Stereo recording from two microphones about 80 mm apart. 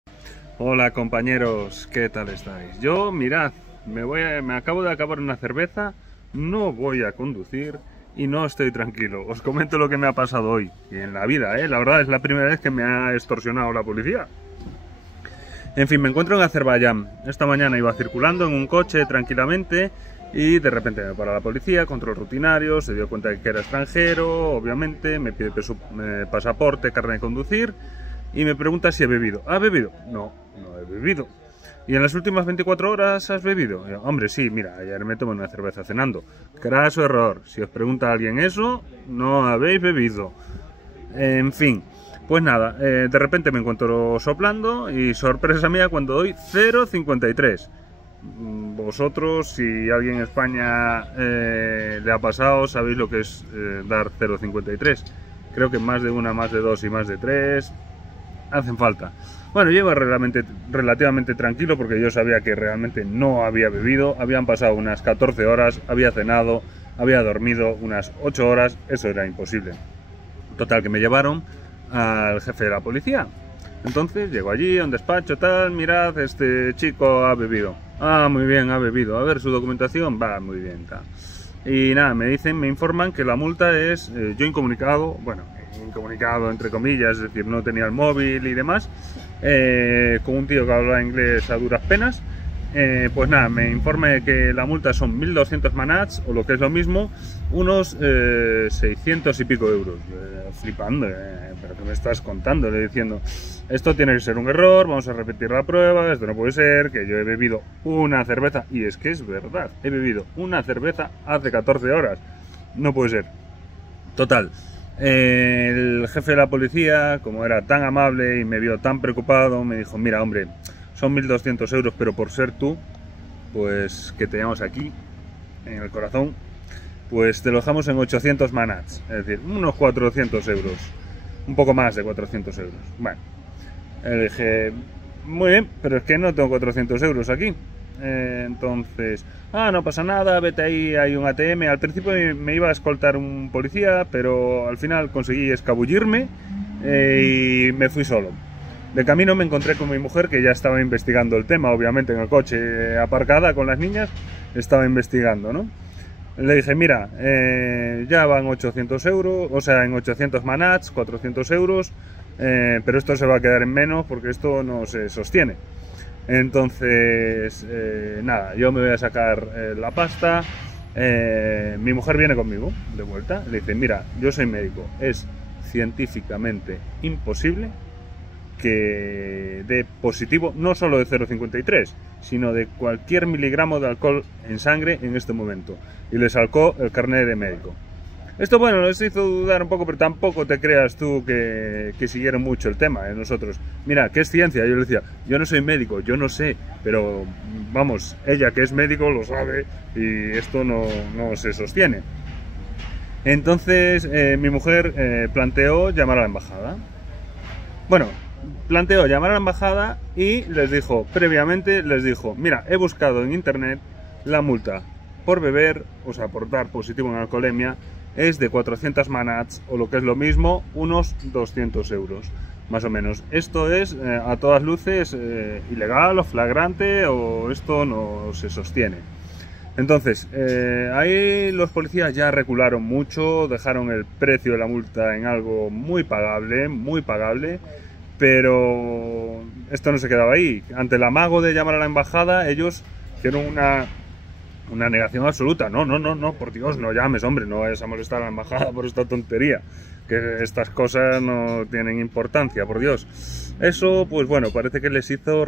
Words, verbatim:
Hola compañeros, ¿qué tal estáis? Yo, mirad, me, voy a, me acabo de acabar una cerveza, no voy a conducir y no estoy tranquilo. Os comento lo que me ha pasado hoy y en la vida, ¿eh? La verdad es la primera vez que me ha extorsionado la policía. En fin, me encuentro en Azerbaiyán. Esta mañana iba circulando en un coche tranquilamente y de repente me para la policía, control rutinario, se dio cuenta de que era extranjero, obviamente, me pide eh, pasaporte, carnet de conducir y me pregunta si he bebido. ¿Ha bebido? No, no he bebido. ¿Y en las últimas veinticuatro horas has bebido? Yo, hombre, sí, mira, ayer me tomé una cerveza cenando. Craso error. Si os pregunta alguien eso, no habéis bebido. En fin, pues nada, eh, de repente me encuentro soplando y sorpresa mía cuando doy cero coma cincuenta y tres. Vosotros, si alguien en España eh, le ha pasado, sabéis lo que es eh, dar cero coma cincuenta y tres. Creo que más de una, más de dos y más de tres hacen falta. Bueno, yo iba relativamente, relativamente tranquilo porque yo sabía que realmente no había bebido. Habían pasado unas catorce horas, había cenado, había dormido unas ocho horas, eso era imposible. Total, que me llevaron al jefe de la policía. Entonces llego allí a un despacho, tal, mirad, este chico ha bebido. Ah, muy bien, ha bebido. A ver, su documentación, va, muy bien, tal. Y nada, me dicen, me informan que la multa es, eh, yo incomunicado, bueno, incomunicado entre comillas, es decir, no tenía el móvil y demás, eh, con un tío que habla inglés a duras penas, eh, pues nada, me informe que la multa son mil doscientos manats, o lo que es lo mismo, unos eh, seiscientos y pico euros. Eh, flipando, eh, pero ¿qué me estás contando? Le diciendo, esto tiene que ser un error, vamos a repetir la prueba, esto no puede ser, que yo he bebido una cerveza, y es que es verdad, he bebido una cerveza hace catorce horas, no puede ser. Total, eh, el jefe de la policía, como era tan amable y me vio tan preocupado, me dijo, mira hombre, son mil doscientos euros, pero por ser tú, pues que te llamamos aquí, en el corazón, pues te lo dejamos en ochocientos manats, es decir, unos cuatrocientos euros, un poco más de cuatrocientos euros. Bueno, le dije, muy bien, pero es que no tengo cuatrocientos euros aquí. Eh, entonces, ah, no pasa nada, vete ahí, hay un A T M. Al principio me iba a escoltar un policía, pero al final conseguí escabullirme eh, y me fui solo. De camino me encontré con mi mujer, que ya estaba investigando el tema, obviamente en el coche, aparcada con las niñas, estaba investigando, ¿no? Le dije, mira, eh, ya van ochocientos euros, o sea, en ochocientos manats, cuatrocientos euros, eh, pero esto se va a quedar en menos porque esto no se sostiene. Entonces, eh, nada, yo me voy a sacar eh, la pasta, eh, mi mujer viene conmigo de vuelta, le dice, mira, yo soy médico, es científicamente imposible que dé positivo, no solo de cero coma cincuenta y tres, sino de cualquier miligramo de alcohol en sangre en este momento. Y le sacó el carnet de médico. Esto, bueno, les hizo dudar un poco, pero tampoco te creas tú que, que siguieron mucho el tema, ¿eh? Nosotros, mira, ¿qué es ciencia? Yo le decía, yo no soy médico, yo no sé, pero vamos, ella que es médico lo sabe y esto no, no se sostiene. Entonces, eh, mi mujer eh, planteó llamar a la embajada. Bueno, planteó llamar a la embajada y les dijo, previamente les dijo, mira, he buscado en internet la multa por beber, o sea, por dar positivo en alcoholemia, es de cuatrocientos manats, o lo que es lo mismo, unos doscientos euros, más o menos. Esto es, eh, a todas luces, eh, ilegal o flagrante, o esto no se sostiene. Entonces, eh, ahí los policías ya recularon mucho, dejaron el precio de la multa en algo muy pagable, muy pagable, pero esto no se quedaba ahí. Ante el amago de llamar a la embajada, ellos hicieron una, una negación absoluta. No, no, no, no, por Dios, no llames, hombre, no vayas a molestar a la embajada por esta tontería, que estas cosas no tienen importancia, por Dios. Eso, pues bueno, parece que les hizo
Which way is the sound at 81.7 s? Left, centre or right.
Left.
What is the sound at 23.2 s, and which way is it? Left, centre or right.
Speech, left.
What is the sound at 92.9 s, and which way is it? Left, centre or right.
Speech, left.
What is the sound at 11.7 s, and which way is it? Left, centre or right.
Speech, left.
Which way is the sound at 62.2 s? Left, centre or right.
Left.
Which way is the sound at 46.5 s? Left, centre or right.
Left.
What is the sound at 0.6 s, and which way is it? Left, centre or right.
Speech, left.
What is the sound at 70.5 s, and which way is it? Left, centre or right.
Speech, left.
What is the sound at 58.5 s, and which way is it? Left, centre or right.
Speech, left.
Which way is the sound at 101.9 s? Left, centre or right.
Left.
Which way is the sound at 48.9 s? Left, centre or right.
Left.